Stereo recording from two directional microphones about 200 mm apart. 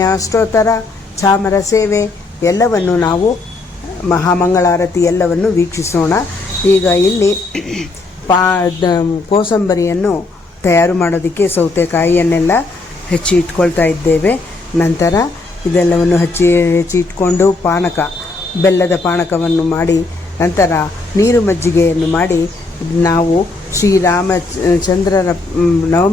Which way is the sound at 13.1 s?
5° left (ahead or behind).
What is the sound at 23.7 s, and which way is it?
Speech, 15° left (ahead or behind).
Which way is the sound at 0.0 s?
15° left (ahead or behind).